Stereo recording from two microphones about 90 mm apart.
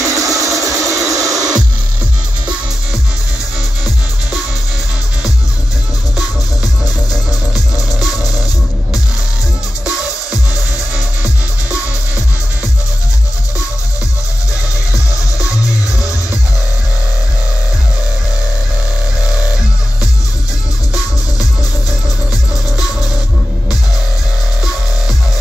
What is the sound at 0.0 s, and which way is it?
Music, 40° right (ahead or behind).